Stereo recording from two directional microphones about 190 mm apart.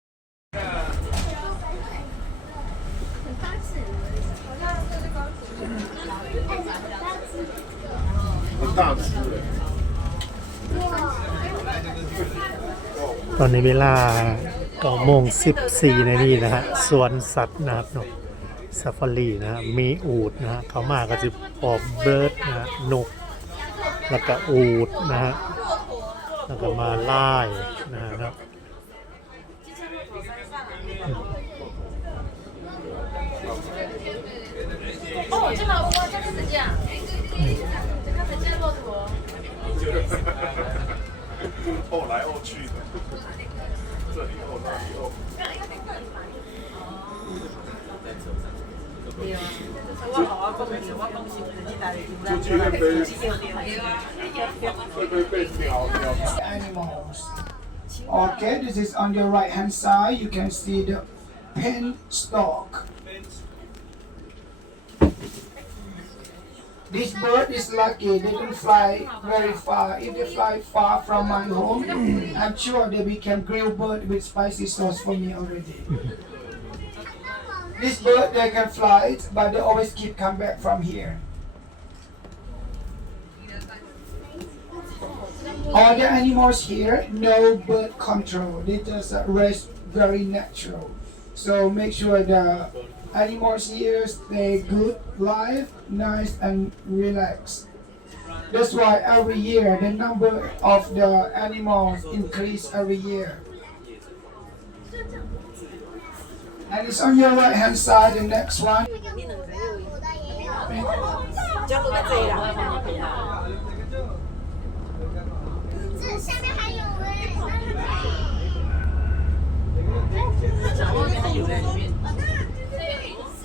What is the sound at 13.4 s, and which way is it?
Speech, 15° right (ahead or behind).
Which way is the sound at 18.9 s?
15° right (ahead or behind).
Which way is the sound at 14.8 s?
35° right (ahead or behind).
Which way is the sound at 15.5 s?
20° right (ahead or behind).